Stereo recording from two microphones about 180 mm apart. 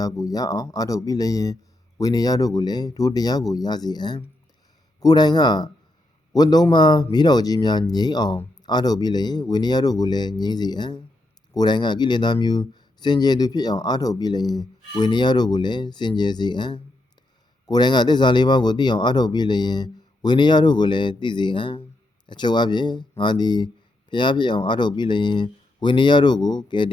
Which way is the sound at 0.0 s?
20° left (ahead or behind).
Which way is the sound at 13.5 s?
20° left (ahead or behind).